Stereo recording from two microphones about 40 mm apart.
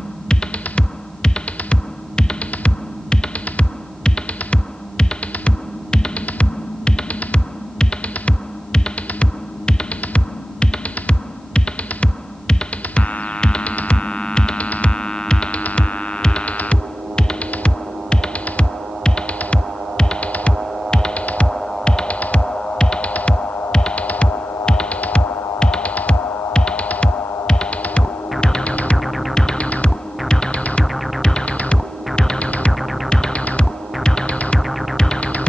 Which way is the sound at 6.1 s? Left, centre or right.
Left.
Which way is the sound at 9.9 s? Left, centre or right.
Left.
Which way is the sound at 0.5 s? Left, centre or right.
Left.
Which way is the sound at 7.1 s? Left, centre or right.
Left.